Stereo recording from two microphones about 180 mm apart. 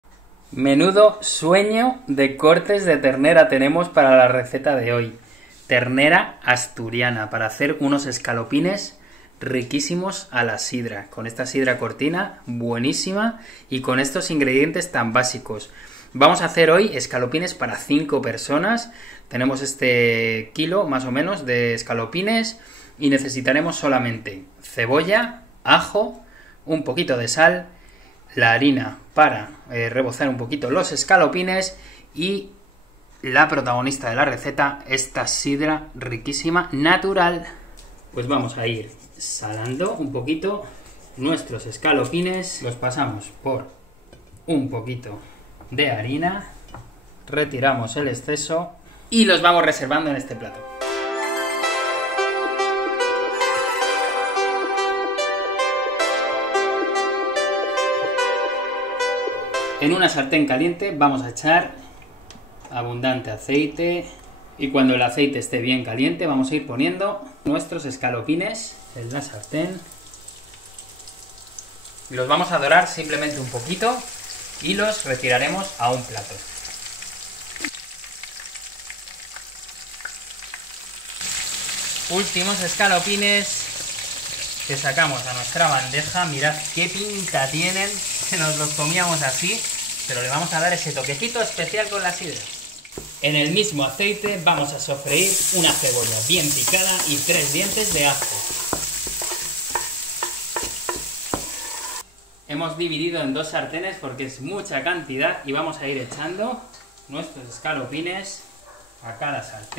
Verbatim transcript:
Menudo sueño de cortes de ternera tenemos para la receta de hoy. Ternera asturiana, para hacer unos escalopines riquísimos a la sidra. Con esta sidra cortina, buenísima, y con estos ingredientes tan básicos. Vamos a hacer hoy escalopines para cinco personas. Tenemos este kilo, más o menos, de escalopines, y necesitaremos solamente cebolla, ajo, un poquito de sal, la harina para eh, rebozar un poquito los escalopines y la protagonista de la receta, esta sidra riquísima, natural. Pues vamos a ir salando un poquito nuestros escalopines, los pasamos por un poquito de harina, retiramos el exceso y los vamos reservando en este plato. En una sartén caliente vamos a echar abundante aceite y cuando el aceite esté bien caliente vamos a ir poniendo nuestros escalopines en la sartén. Los vamos a dorar simplemente un poquito y los retiraremos a un plato. Últimos escalopines que sacamos a nuestra bandeja. Mirad qué pinta tienen, que nos los comíamos así, pero le vamos a dar ese toquecito especial con la sidra. En el mismo aceite vamos a sofreír una cebolla bien picada y tres dientes de ajo. Hemos dividido en dos sartenes porque es mucha cantidad y vamos a ir echando nuestros escalopines a cada sartén.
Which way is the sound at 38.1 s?
45° left (ahead or behind).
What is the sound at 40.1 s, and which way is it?
Speech, 50° left (ahead or behind).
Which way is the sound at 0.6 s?
10° right (ahead or behind).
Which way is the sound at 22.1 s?
55° left (ahead or behind).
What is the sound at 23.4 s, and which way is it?
Speech, 5° left (ahead or behind).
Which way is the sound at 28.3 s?
Centre (ahead or behind).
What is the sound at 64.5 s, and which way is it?
Speech, 45° right (ahead or behind).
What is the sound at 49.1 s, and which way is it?
Speech, 5° left (ahead or behind).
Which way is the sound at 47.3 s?
25° left (ahead or behind).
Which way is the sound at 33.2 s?
5° left (ahead or behind).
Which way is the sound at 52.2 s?
Centre (ahead or behind).